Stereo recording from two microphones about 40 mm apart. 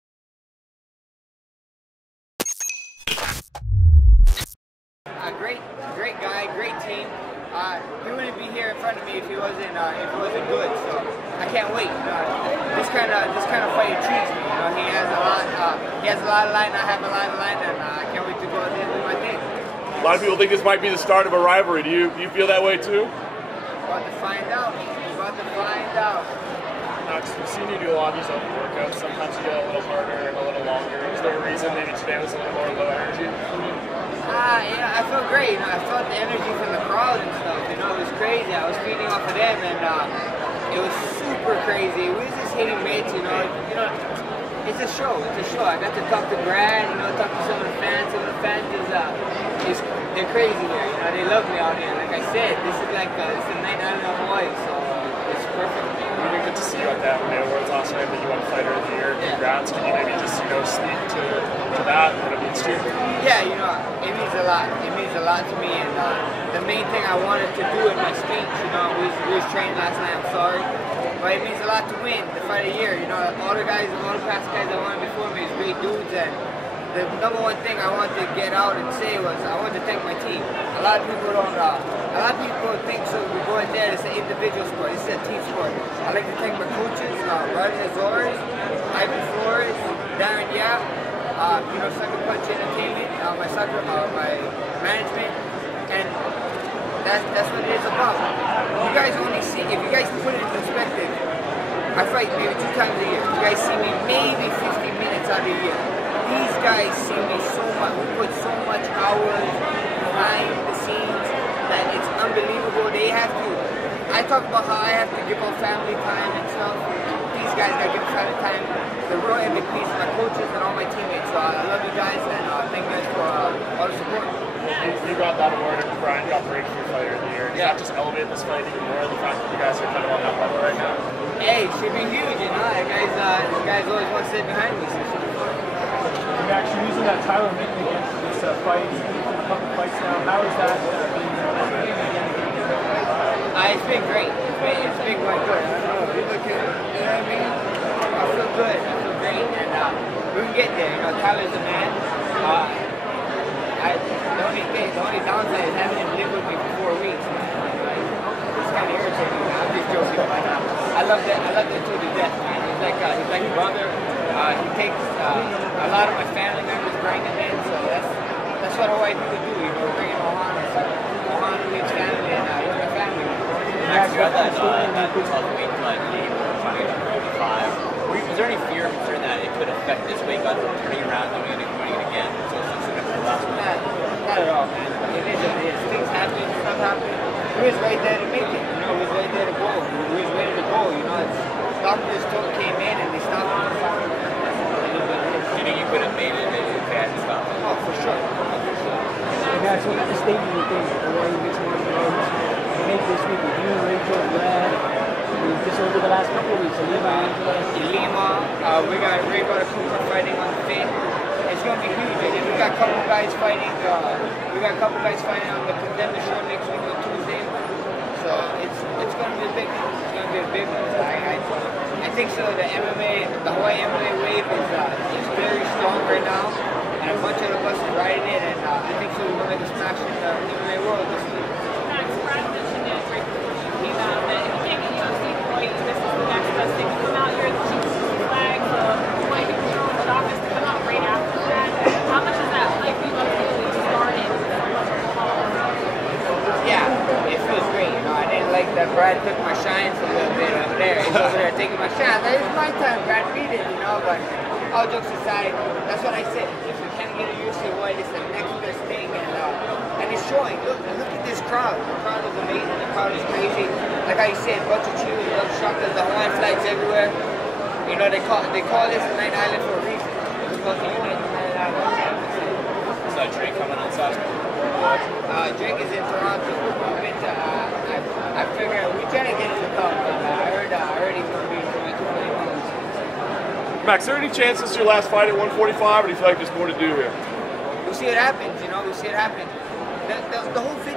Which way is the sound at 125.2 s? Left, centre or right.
Right.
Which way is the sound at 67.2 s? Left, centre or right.
Right.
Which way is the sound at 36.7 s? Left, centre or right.
Right.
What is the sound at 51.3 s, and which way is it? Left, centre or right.
Speech, right.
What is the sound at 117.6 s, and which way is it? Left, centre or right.
Speech, right.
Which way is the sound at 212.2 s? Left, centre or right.
Right.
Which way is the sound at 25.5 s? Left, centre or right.
Right.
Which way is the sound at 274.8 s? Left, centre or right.
Centre.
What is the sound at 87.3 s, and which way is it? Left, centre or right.
Speech, right.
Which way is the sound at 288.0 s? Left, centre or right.
Centre.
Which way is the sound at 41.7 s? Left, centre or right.
Right.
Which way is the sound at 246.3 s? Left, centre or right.
Centre.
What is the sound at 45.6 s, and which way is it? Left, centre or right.
A man's voice, right.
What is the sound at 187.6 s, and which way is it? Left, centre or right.
Speech, right.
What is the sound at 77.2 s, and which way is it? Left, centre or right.
Speech, right.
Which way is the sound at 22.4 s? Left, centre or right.
Left.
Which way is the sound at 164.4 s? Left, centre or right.
Right.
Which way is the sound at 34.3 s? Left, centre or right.
Right.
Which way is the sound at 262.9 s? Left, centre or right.
Centre.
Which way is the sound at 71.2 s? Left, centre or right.
Right.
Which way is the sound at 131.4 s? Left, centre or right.
Right.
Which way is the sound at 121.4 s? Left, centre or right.
Right.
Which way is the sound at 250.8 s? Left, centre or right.
Centre.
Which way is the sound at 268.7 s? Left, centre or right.
Centre.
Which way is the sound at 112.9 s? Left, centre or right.
Right.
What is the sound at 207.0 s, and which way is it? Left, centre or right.
Speech, centre.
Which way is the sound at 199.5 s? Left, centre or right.
Centre.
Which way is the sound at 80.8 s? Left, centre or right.
Right.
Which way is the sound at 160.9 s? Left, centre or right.
Right.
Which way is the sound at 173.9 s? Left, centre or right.
Right.